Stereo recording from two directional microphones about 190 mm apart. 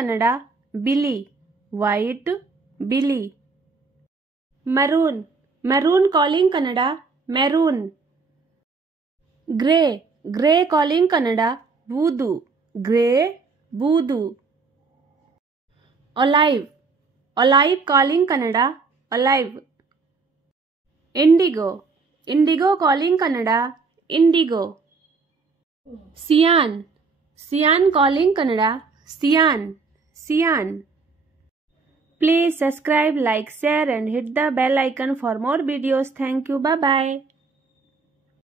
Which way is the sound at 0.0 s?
15° right (ahead or behind).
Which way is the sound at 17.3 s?
25° right (ahead or behind).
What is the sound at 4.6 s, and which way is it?
Speech, 15° right (ahead or behind).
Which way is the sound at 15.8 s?
25° right (ahead or behind).